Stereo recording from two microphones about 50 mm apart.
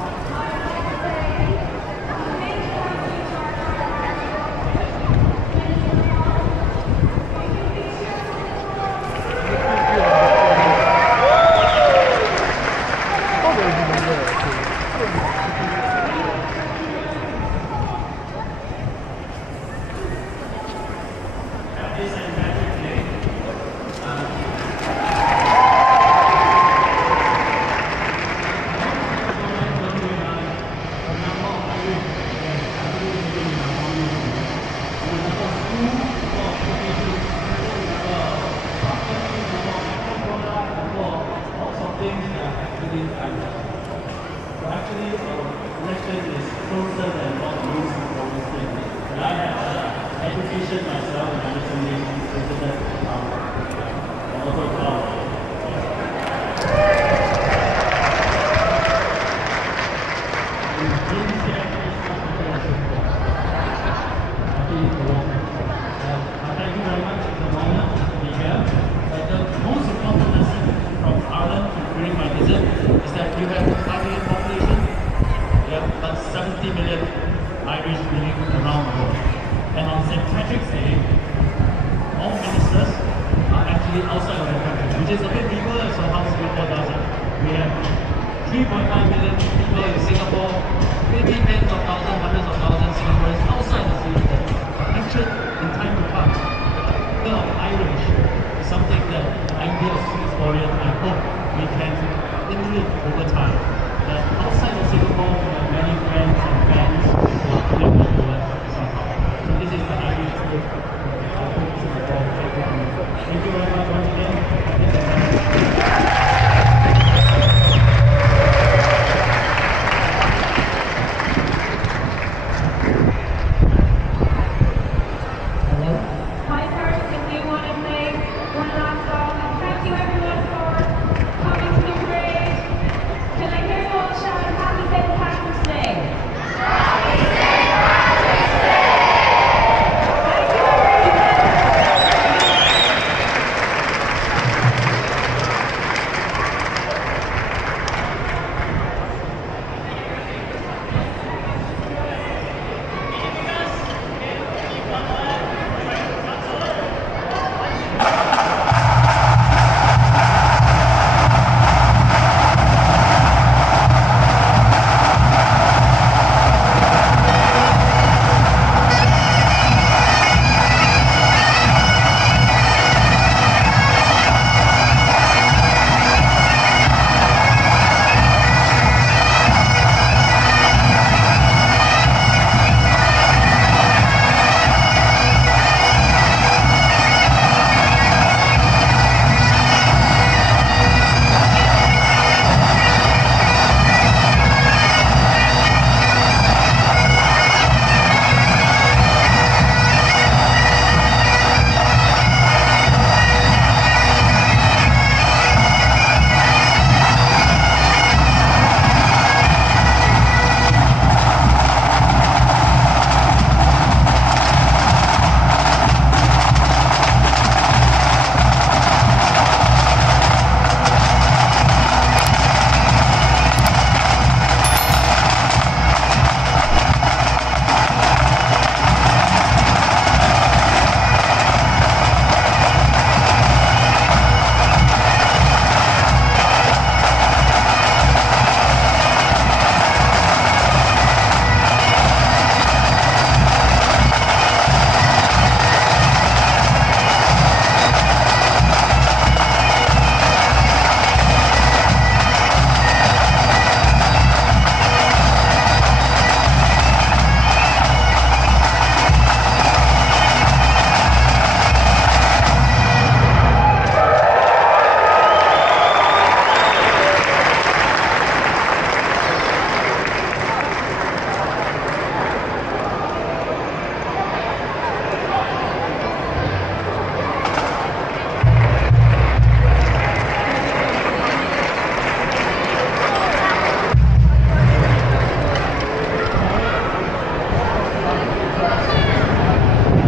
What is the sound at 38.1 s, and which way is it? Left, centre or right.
Vehicle, centre.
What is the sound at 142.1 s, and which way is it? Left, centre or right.
Music, centre.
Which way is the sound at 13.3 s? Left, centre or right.
Centre.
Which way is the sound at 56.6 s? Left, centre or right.
Centre.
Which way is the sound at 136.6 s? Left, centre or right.
Centre.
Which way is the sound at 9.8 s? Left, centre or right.
Centre.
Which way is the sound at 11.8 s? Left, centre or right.
Centre.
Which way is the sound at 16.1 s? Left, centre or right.
Centre.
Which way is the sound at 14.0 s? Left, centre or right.
Centre.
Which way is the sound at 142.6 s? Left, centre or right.
Centre.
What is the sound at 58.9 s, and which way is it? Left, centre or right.
Applause, centre.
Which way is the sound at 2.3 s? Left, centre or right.
Centre.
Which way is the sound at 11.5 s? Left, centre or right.
Centre.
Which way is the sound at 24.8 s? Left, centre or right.
Centre.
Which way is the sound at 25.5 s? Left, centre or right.
Centre.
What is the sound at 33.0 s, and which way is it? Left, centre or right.
Vehicle, centre.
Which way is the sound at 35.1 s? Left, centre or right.
Centre.